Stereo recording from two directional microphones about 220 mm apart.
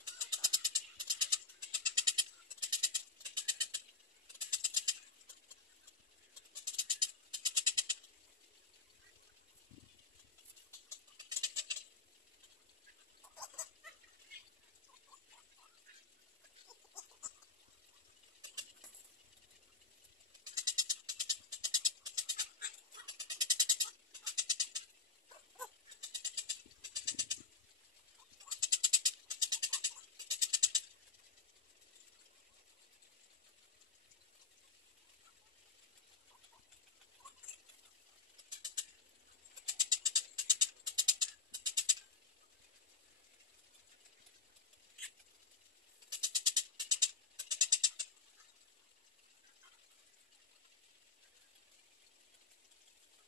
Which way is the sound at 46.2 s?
20° right (ahead or behind).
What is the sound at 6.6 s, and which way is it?
Bird, 20° right (ahead or behind).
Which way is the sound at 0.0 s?
20° right (ahead or behind).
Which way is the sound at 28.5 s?
20° right (ahead or behind).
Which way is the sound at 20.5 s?
15° right (ahead or behind).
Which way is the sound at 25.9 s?
20° right (ahead or behind).